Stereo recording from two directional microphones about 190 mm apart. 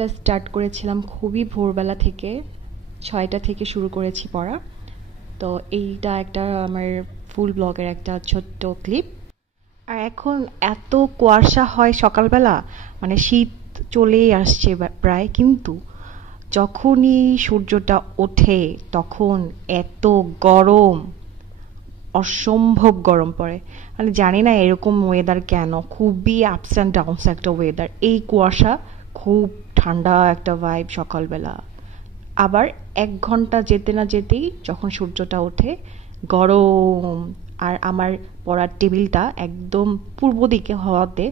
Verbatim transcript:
Start করেছিলাম খুবই ভোরবেলা থেকে, ছয়টা থেকে শুরু করেছি পড়া। তো এইটা একটা আমার ফুল ব্লগের একটা ছোট্ট ক্লিপ। আর এখন এত কুয়াশা হয় সকালবেলা, মানে শীত চলেই আসছে প্রায়, কিন্তু যখনই সূর্যটা ওঠে তখন এত গরম, অসম্ভব গরম পড়ে। মানে জানি না এরকম ওয়েদার কেন, খুবই আপস অ্যান্ড ডাউনস একটা ওয়েদার। এই কুয়াশা খুব ঠান্ডা একটা ভাইব সকালবেলা, আবার এক ঘন্টা যেতে না যেতেই যখন সূর্যটা ওঠে গরম। আর আমার পড়ার টেবিলটা একদম পূর্ব দিকে হওয়াতে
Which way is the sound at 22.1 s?
40° right (ahead or behind).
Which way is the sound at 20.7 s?
35° right (ahead or behind).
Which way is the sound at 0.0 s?
35° right (ahead or behind).